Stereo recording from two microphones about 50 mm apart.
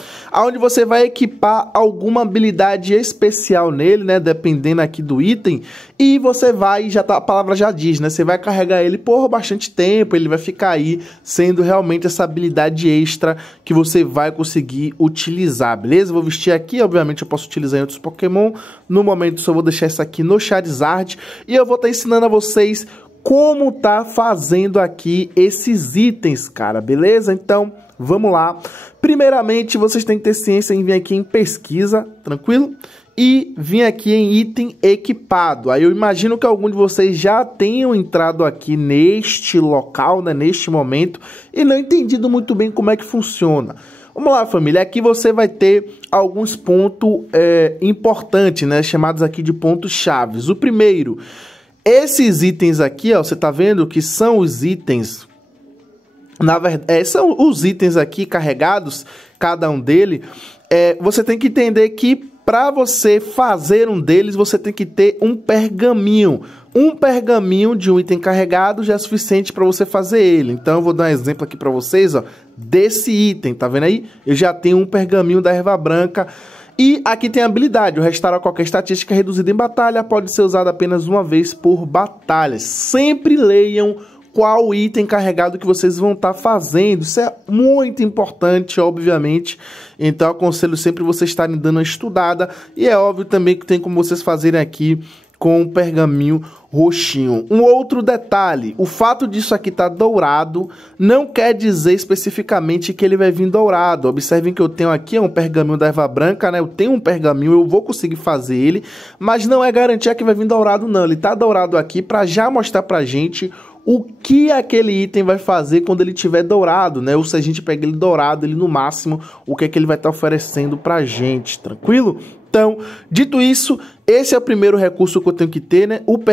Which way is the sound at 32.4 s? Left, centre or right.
Centre.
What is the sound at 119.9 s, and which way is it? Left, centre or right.
Speech, left.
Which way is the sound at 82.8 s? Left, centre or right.
Centre.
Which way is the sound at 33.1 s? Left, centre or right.
Centre.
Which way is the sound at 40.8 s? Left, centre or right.
Left.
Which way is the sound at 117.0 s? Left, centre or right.
Centre.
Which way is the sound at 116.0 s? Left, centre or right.
Left.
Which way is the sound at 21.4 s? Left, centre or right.
Centre.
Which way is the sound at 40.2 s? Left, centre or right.
Left.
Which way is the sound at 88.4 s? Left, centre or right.
Centre.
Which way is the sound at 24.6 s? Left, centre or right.
Left.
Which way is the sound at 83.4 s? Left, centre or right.
Left.